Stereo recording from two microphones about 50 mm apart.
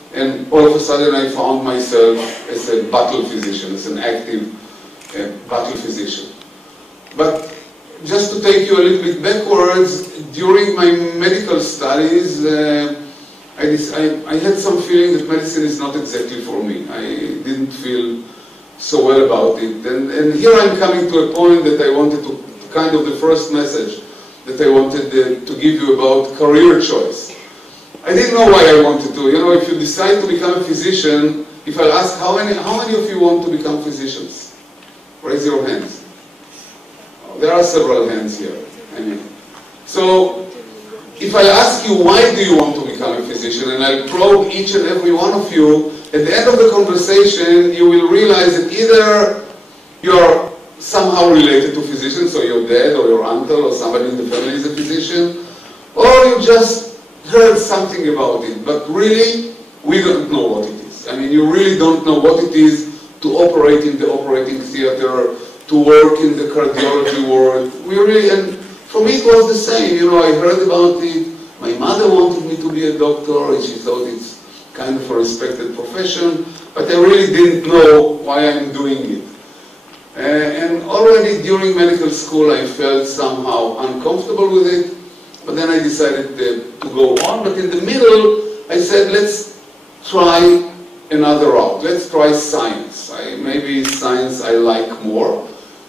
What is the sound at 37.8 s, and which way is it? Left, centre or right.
A man's voice, centre.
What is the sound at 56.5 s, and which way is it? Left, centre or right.
Speech, centre.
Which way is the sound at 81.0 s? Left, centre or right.
Centre.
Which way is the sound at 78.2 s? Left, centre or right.
Centre.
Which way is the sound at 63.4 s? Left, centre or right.
Centre.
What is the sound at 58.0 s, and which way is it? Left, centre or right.
A man's voice, centre.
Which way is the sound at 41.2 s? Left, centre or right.
Left.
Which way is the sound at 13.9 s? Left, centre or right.
Centre.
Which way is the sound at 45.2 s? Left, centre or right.
Centre.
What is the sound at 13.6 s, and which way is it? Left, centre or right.
A man's voice, left.